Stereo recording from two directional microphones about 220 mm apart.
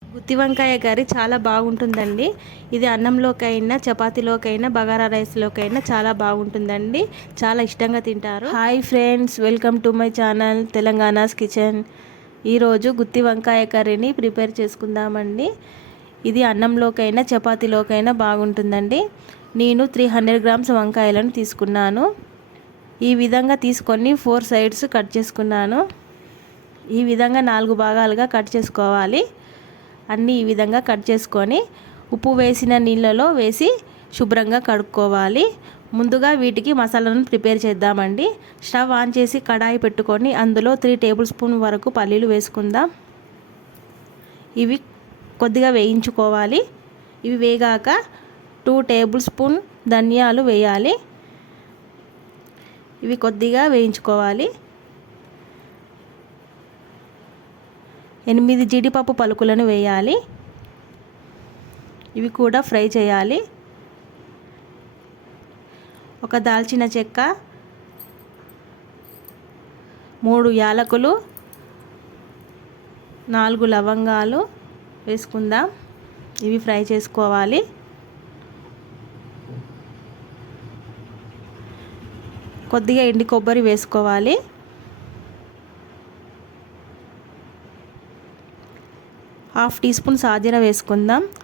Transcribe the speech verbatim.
గుత్తి వంకాయ కర్రీ చాలా బాగుంటుందండి. ఇది అన్నంలోకైనా చపాతీలోకైనా బగారా రైస్లోకైనా చాలా బాగుంటుందండి. చాలా ఇష్టంగా తింటారు. Hi friends, welcome to my channel Telangana's kitchen. ఈరోజు గుత్తి వంకాయ కర్రీని ప్రిపేర్ చేసుకుందామండి. ఇది అన్నంలోకైనా చపాతీలోకైనా బాగుంటుందండి. నేను త్రీ హండ్రెడ్ గ్రామ్స్ వంకాయలను తీసుకున్నాను. ఈ విధంగా తీసుకొని ఫోర్ సైడ్స్ కట్ చేసుకున్నాను. ఈ విధంగా నాలుగు భాగాలుగా కట్ చేసుకోవాలి. అన్నీ ఈ విధంగా కట్ చేసుకొని ఉప్పు వేసిన నీళ్ళలో వేసి శుభ్రంగా కడుక్కోవాలి. ముందుగా వీటికి మసాలాను ప్రిపేర్ చేద్దామండి. స్టవ్ ఆన్ చేసి కడాయి పెట్టుకొని అందులో త్రీ టేబుల్ స్పూన్ వరకు పల్లీలు వేసుకుందాం. ఇవి కొద్దిగా వేయించుకోవాలి. ఇవి వేగాక టూ టేబుల్ స్పూన్ ధనియాలు వేయాలి. ఇవి కొద్దిగా వేయించుకోవాలి. ఎనిమిది జీడిపప్పు పలుకులను వేయాలి. ఇవి కూడా ఫ్రై చేయాలి. ఒక దాల్చిన చెక్క, మూడు యాలకులు, నాలుగు లవంగాలు వేసుకుందాం. ఇవి ఫ్రై చేసుకోవాలి. కొద్దిగా ఎండు కొబ్బరి వేసుకోవాలి. హాఫ్ టీ స్పూన్ సాజీర వేసుకుందాం.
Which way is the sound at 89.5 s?
50° right (ahead or behind).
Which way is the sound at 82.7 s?
45° right (ahead or behind).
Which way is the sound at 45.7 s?
50° right (ahead or behind).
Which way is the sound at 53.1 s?
50° right (ahead or behind).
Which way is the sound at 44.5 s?
50° right (ahead or behind).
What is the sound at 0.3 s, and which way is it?
A woman's voice, 50° right (ahead or behind).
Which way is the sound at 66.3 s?
50° right (ahead or behind).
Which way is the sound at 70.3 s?
50° right (ahead or behind).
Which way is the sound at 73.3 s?
50° right (ahead or behind).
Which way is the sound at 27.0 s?
50° right (ahead or behind).